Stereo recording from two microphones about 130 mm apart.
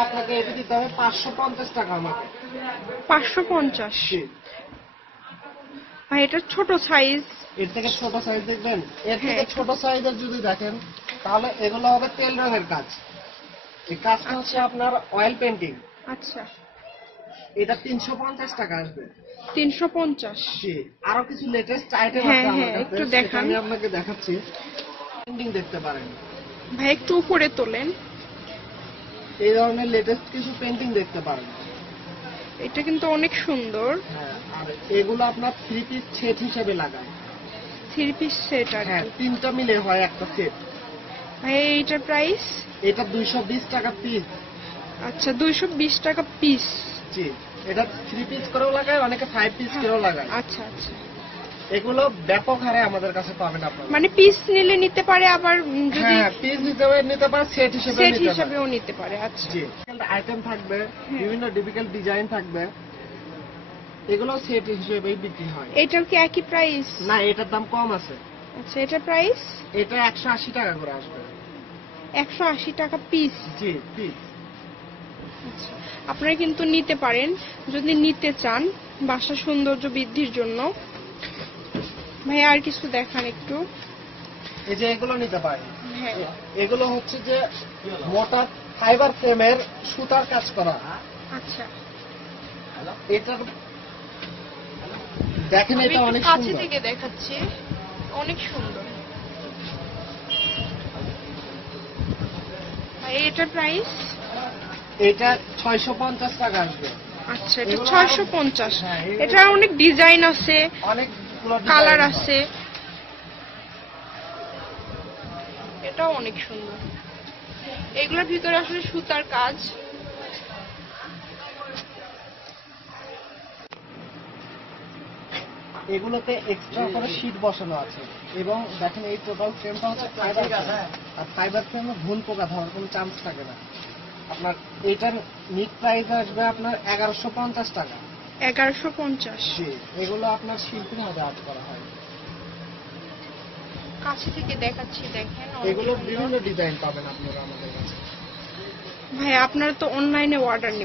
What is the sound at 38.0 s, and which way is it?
Speech, centre (ahead or behind).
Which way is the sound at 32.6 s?
5° left (ahead or behind).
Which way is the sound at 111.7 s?
5° left (ahead or behind).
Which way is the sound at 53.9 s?
5° left (ahead or behind).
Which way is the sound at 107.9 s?
5° left (ahead or behind).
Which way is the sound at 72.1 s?
20° left (ahead or behind).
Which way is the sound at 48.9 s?
Centre (ahead or behind).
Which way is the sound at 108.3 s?
Centre (ahead or behind).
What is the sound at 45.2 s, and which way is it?
Speech, 5° left (ahead or behind).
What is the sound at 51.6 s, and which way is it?
Speech, centre (ahead or behind).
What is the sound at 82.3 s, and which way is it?
A woman's voice, centre (ahead or behind).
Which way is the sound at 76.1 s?
Centre (ahead or behind).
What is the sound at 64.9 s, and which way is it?
A woman's voice, 25° left (ahead or behind).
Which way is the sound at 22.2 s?
15° left (ahead or behind).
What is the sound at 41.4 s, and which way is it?
Speech, 5° left (ahead or behind).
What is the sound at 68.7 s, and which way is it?
A woman's voice, 20° left (ahead or behind).